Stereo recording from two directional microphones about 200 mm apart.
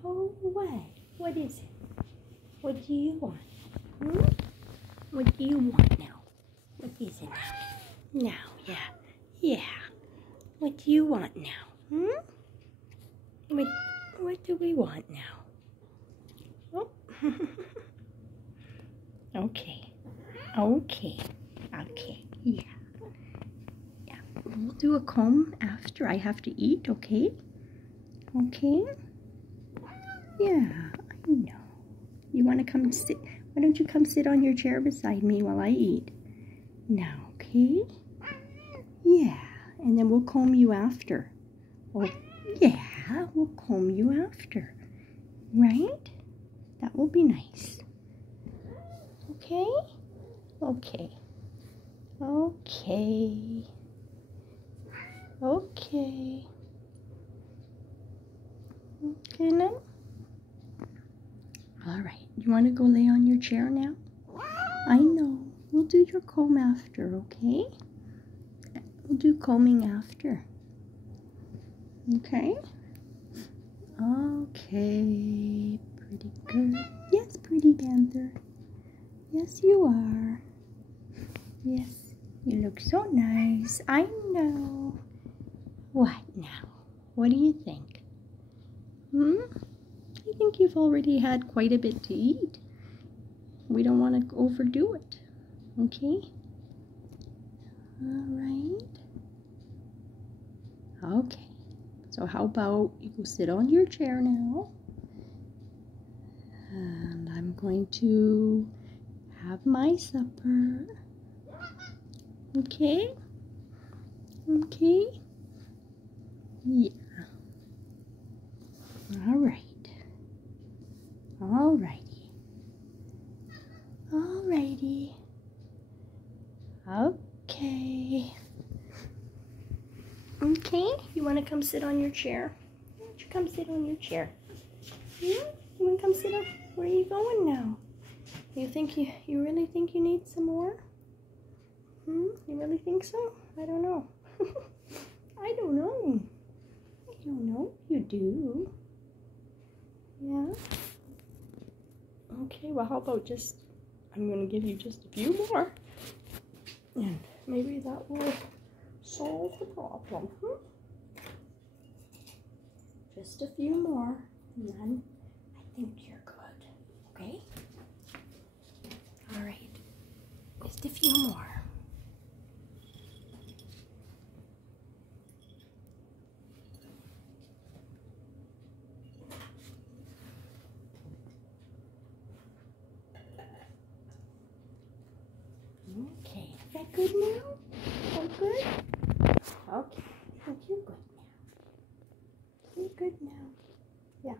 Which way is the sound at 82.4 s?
5° right (ahead or behind).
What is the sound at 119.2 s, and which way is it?
Speech, 5° right (ahead or behind).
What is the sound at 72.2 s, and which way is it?
A woman's voice, 5° right (ahead or behind).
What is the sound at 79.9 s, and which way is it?
Speech, 10° right (ahead or behind).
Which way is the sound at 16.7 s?
10° right (ahead or behind).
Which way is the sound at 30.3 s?
5° right (ahead or behind).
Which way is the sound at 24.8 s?
5° right (ahead or behind).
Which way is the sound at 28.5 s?
5° right (ahead or behind).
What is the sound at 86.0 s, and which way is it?
A woman's voice, 5° right (ahead or behind).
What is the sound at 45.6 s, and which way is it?
A woman's voice, 5° right (ahead or behind).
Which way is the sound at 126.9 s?
5° right (ahead or behind).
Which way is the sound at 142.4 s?
10° right (ahead or behind).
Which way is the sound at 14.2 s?
5° right (ahead or behind).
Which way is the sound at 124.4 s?
5° right (ahead or behind).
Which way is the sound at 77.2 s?
5° right (ahead or behind).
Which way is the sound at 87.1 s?
5° right (ahead or behind).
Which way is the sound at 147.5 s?
5° right (ahead or behind).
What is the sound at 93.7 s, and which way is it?
A woman's voice, 10° right (ahead or behind).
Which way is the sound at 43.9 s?
5° right (ahead or behind).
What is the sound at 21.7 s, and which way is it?
Whispering, 10° right (ahead or behind).